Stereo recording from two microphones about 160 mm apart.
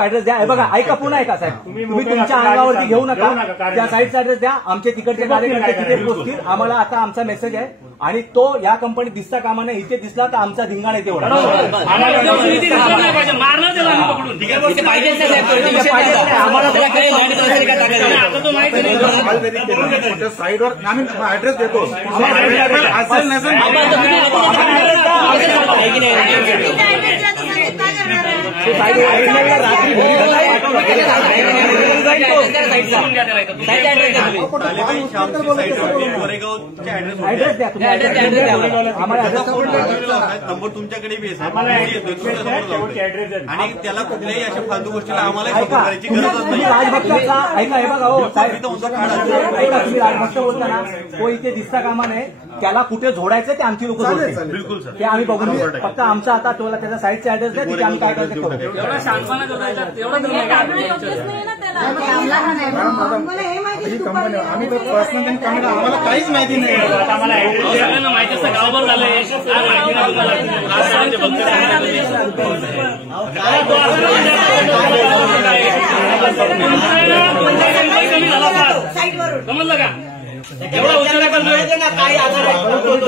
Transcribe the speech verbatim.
Address द्या. बघा ऐका, पुन्हा ऐका साहेब, तुम्ही तुमच्या अंगावरती घेऊ नका. त्या साईडचा ऍड्रेस द्या. आमचे तिकडचे कार्यकर्ते तिथे पोहोचतील. आम्हाला आता आमचा मेसेज आहे आणि तो या कंपनीत दिसता कामा नये. इथे दिसला तर आमचा धिंगाणा येते एवढा. साईडवर आम्ही ऍड्रेस देतो. ऍड्रेस द्या आम्हाला. नंबर तुमच्याकडे बी आणि त्याला कुठल्याही अशा फालतू गोष्टीला आम्हाला करायची गरजच नाही. राजभक्ताचा ऐका, हे बघा हो साहेब, ऐका तुम्ही राजभक्त बोलताना तो इथे दिसता कामा नये. त्याला कुठे जोडायचं ते आमची लोक जोडतील. बिलकुल सर, ते आम्ही बघून घेऊ. फक्त आमचा आता तुला त्याचा साईडचा ऍड्रेस द्या, तिथे आम्ही काय करायचं करू. आम्ही तो पर्सनल काम आम्हाला काहीच माहिती नाही. सगळ्यांना माहिती असतं, गावभर झालंय. समजलं का? एवढा उद्योग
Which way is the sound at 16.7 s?
60° right (ahead or behind).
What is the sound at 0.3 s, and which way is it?
Speech, 20° right (ahead or behind).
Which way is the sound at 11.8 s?
15° right (ahead or behind).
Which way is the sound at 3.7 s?
25° right (ahead or behind).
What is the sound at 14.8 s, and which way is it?
Speech, 65° right (ahead or behind).